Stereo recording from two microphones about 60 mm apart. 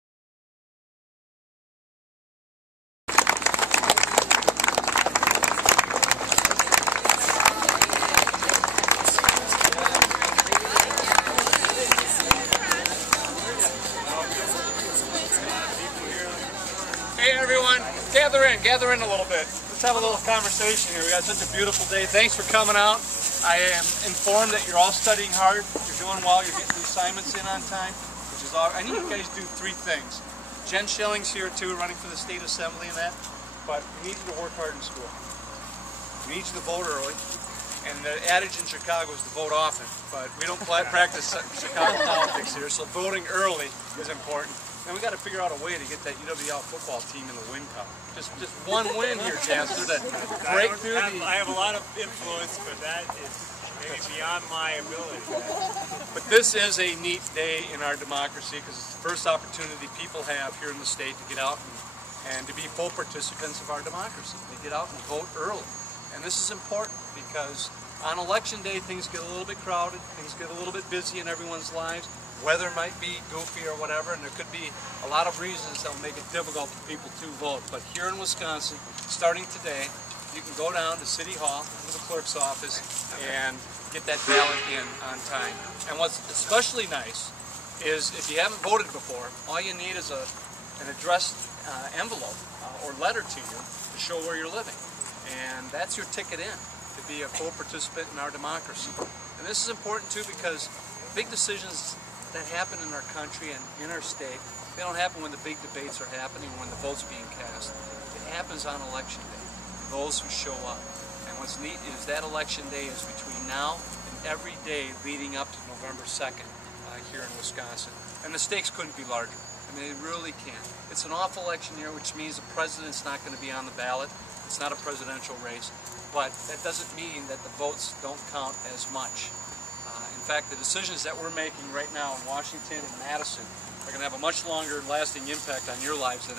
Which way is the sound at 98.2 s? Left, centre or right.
Centre.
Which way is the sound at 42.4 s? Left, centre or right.
Centre.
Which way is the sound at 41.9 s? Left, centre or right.
Left.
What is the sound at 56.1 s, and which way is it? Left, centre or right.
Speech, centre.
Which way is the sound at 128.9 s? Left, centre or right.
Centre.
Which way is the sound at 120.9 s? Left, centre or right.
Centre.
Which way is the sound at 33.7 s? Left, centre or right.
Left.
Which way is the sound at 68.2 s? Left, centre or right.
Centre.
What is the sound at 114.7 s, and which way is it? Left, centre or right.
Speech, centre.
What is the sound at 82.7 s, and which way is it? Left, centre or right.
Speech, centre.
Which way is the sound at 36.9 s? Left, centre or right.
Left.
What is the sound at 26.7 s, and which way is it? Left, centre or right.
Speech, left.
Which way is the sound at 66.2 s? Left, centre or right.
Centre.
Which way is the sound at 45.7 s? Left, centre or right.
Centre.